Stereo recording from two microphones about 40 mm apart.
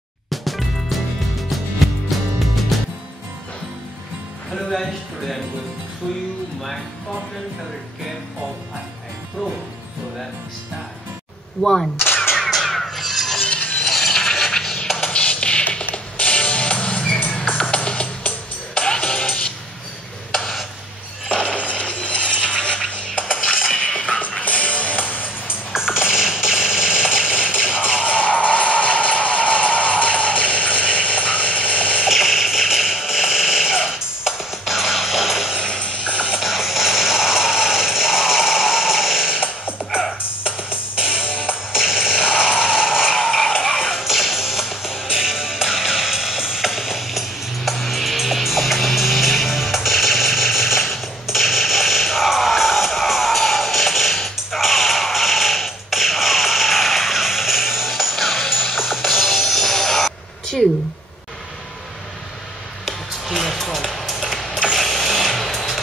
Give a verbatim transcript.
Hello guys, today I'm going to show you my top ten favorite cap of iPad Pro. So let's start. One. Two.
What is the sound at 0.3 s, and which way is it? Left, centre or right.
Music, centre.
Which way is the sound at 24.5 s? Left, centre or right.
Left.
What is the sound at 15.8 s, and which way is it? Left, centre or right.
Music, left.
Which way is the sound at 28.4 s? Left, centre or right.
Left.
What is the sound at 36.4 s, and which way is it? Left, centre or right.
Music, centre.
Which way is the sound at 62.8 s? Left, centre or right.
Centre.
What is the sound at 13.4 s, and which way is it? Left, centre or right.
Music, left.